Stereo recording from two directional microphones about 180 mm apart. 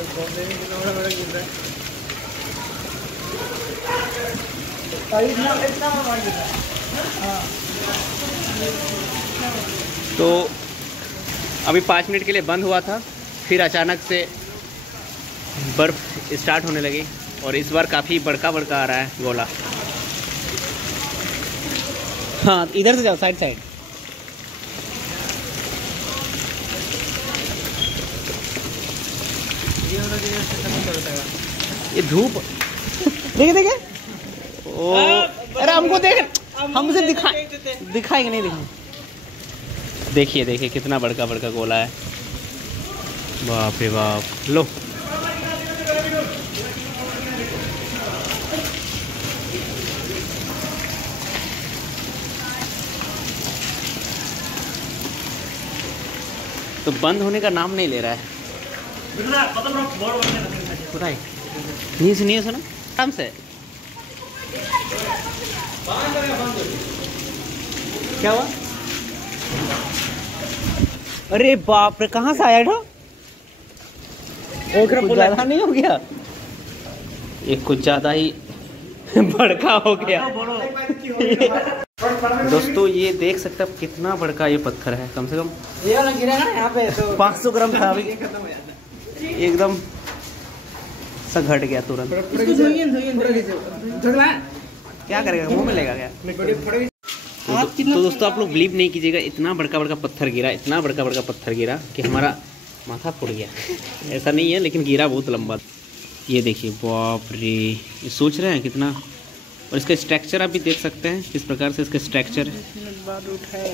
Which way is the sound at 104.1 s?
Centre (ahead or behind).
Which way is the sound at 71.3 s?
5° right (ahead or behind).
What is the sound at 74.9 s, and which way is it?
A woman's voice, 10° left (ahead or behind).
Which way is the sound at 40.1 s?
5° right (ahead or behind).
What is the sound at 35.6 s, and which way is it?
A man's voice, 20° right (ahead or behind).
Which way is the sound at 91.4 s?
10° left (ahead or behind).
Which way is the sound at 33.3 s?
25° right (ahead or behind).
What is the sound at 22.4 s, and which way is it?
Speech, 30° right (ahead or behind).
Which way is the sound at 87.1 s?
10° right (ahead or behind).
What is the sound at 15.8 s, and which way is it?
Speech, 10° right (ahead or behind).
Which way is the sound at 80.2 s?
20° right (ahead or behind).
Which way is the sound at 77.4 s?
Centre (ahead or behind).